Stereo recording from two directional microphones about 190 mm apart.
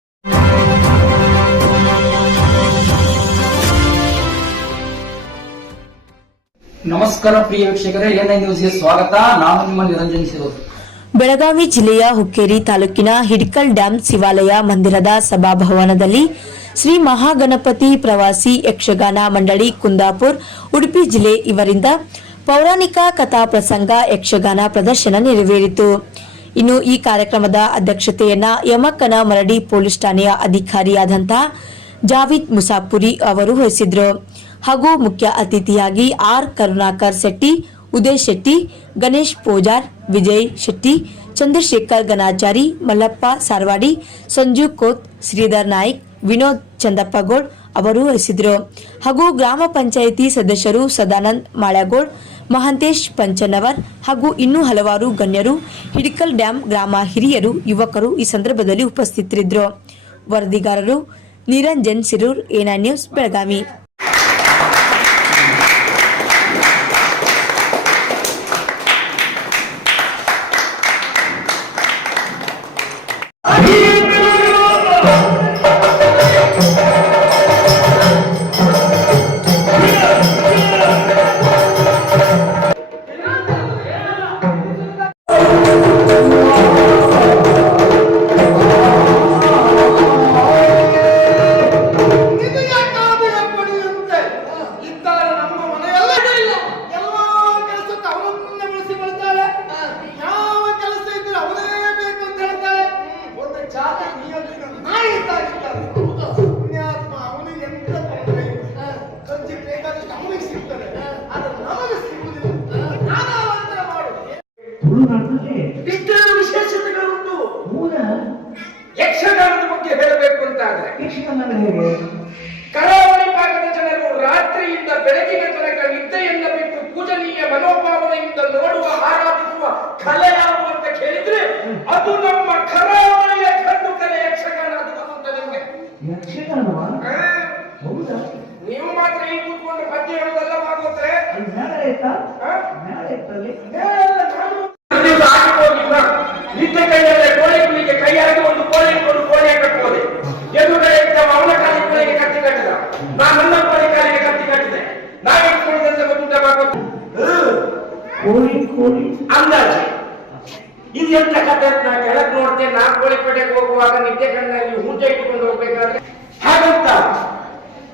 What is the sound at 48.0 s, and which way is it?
A woman's voice, 30° left (ahead or behind).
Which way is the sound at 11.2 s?
35° left (ahead or behind).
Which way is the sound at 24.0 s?
30° left (ahead or behind).